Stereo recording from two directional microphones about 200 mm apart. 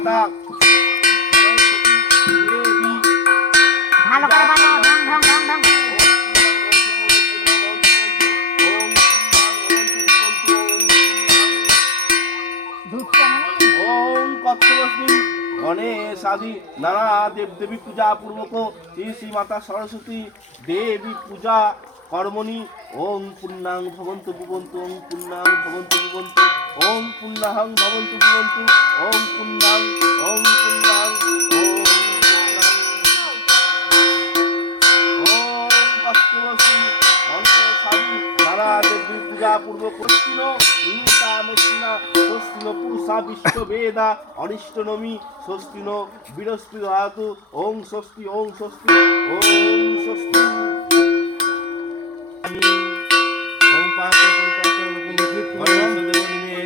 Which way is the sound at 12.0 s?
45° left (ahead or behind).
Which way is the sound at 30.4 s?
25° left (ahead or behind).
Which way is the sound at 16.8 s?
10° left (ahead or behind).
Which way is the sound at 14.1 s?
40° left (ahead or behind).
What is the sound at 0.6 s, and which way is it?
Music, 45° left (ahead or behind).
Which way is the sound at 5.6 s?
50° left (ahead or behind).